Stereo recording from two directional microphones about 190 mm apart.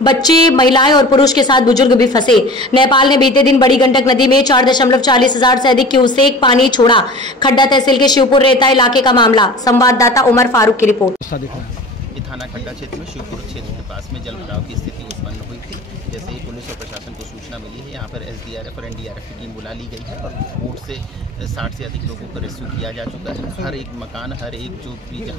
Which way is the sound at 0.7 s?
20° left (ahead or behind).